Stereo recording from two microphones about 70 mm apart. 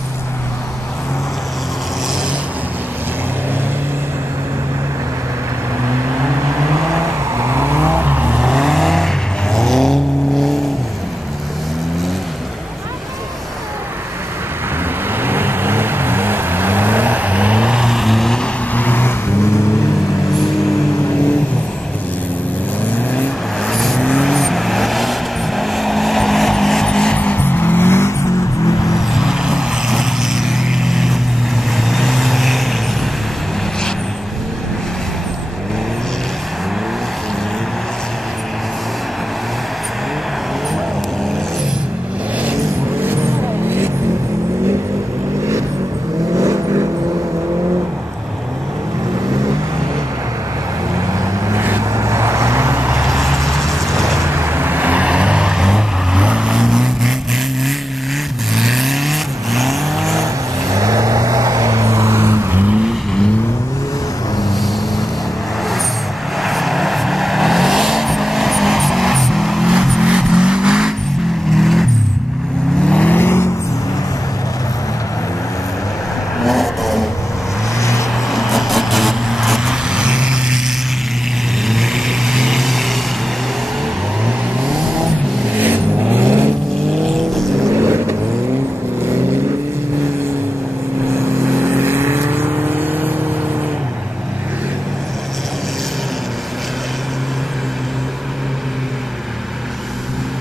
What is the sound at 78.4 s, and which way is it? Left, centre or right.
Vehicle, centre.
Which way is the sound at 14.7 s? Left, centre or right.
Right.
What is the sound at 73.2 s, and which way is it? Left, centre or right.
Vehicle, left.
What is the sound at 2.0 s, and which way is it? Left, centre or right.
Boat, centre.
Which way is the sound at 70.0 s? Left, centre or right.
Centre.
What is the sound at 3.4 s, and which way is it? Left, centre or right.
Vehicle, right.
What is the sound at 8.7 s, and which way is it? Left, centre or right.
Vehicle, centre.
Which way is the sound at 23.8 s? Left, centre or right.
Centre.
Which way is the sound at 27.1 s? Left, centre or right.
Left.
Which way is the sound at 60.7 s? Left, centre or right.
Right.